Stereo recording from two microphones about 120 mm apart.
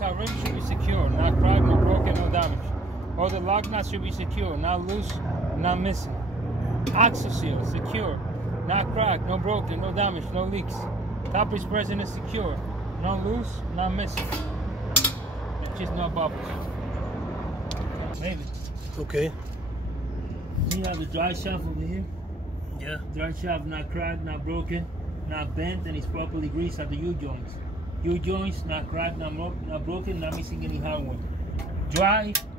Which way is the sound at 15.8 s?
70° right (ahead or behind).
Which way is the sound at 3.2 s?
70° right (ahead or behind).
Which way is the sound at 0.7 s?
90° right.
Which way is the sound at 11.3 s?
90° right.